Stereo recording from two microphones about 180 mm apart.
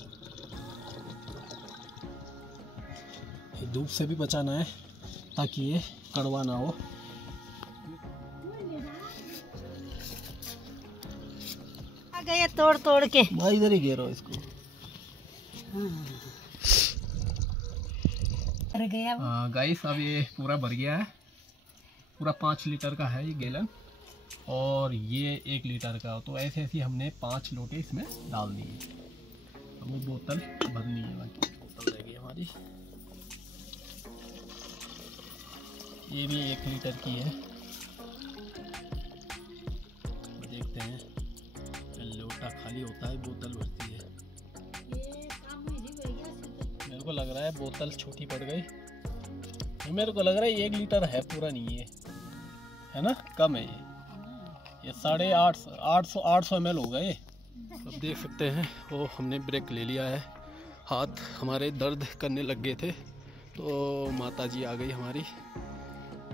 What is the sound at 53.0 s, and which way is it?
Speech, 10° left (ahead or behind).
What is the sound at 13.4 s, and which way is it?
Speech, 20° right (ahead or behind).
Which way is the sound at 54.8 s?
10° left (ahead or behind).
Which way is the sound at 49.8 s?
Centre (ahead or behind).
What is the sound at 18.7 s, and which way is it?
Speech, 15° left (ahead or behind).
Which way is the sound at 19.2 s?
5° right (ahead or behind).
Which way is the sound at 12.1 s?
5° right (ahead or behind).